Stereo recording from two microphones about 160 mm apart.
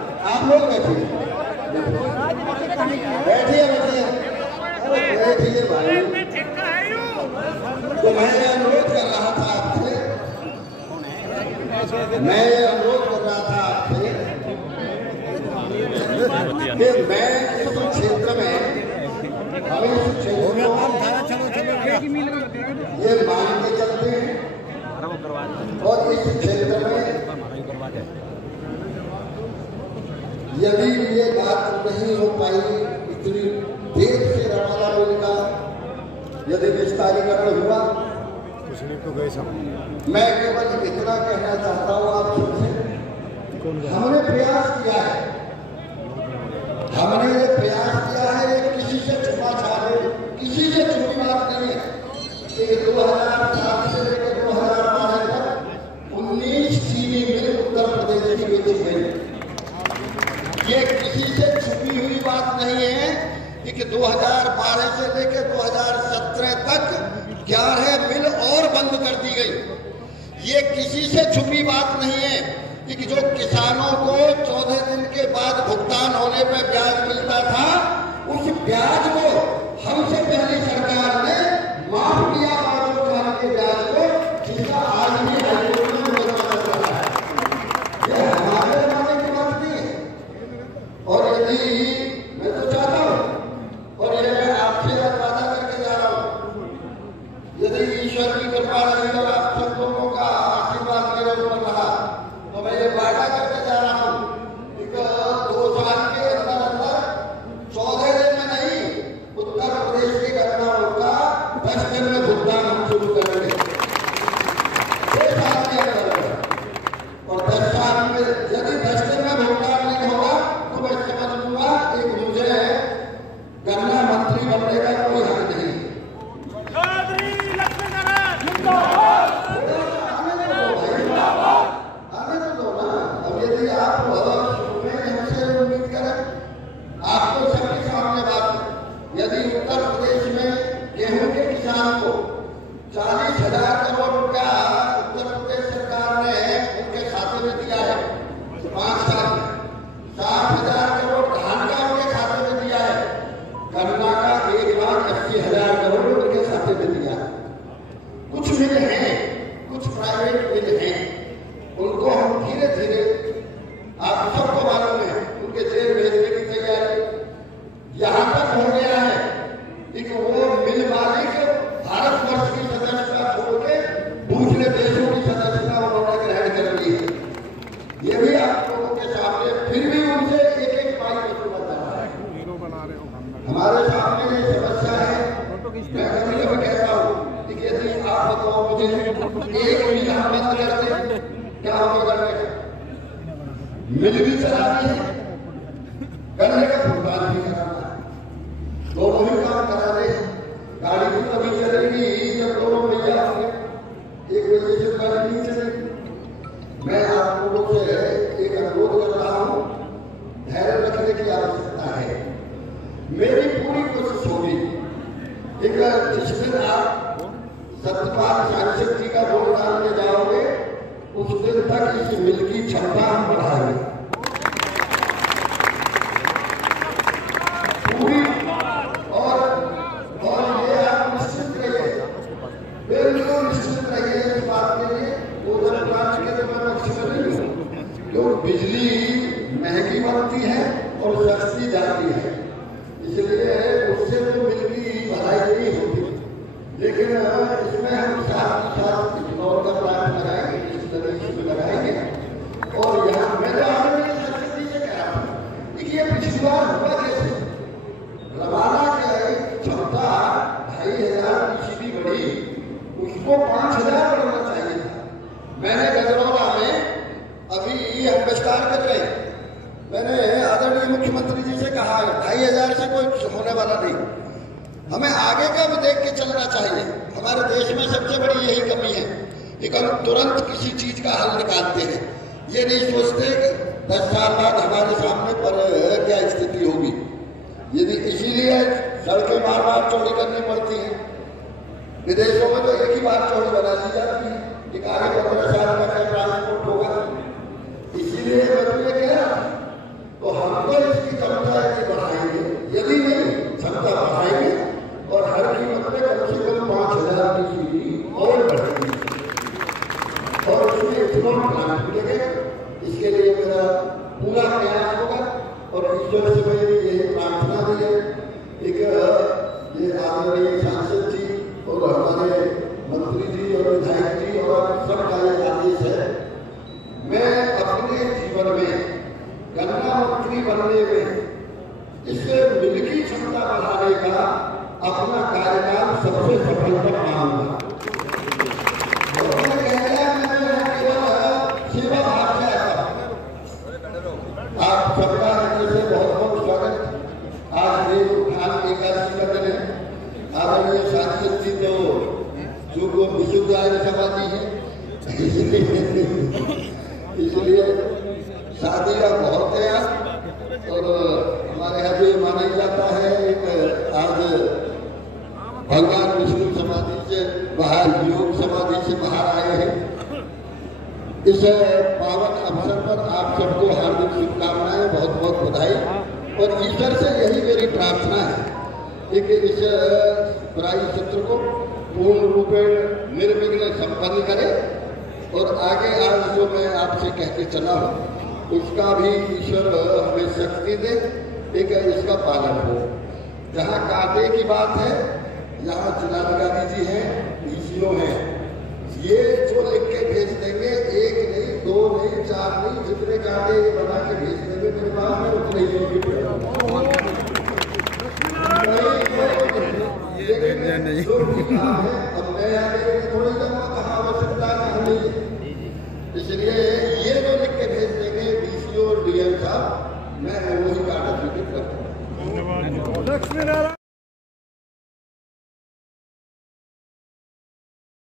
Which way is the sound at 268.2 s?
60° right (ahead or behind).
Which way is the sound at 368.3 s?
80° right.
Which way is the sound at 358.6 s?
90° right.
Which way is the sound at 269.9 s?
30° right (ahead or behind).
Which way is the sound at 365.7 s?
85° right.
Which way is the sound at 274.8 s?
25° left (ahead or behind).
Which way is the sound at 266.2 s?
90° right.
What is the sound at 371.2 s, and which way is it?
A man's voice, 85° right.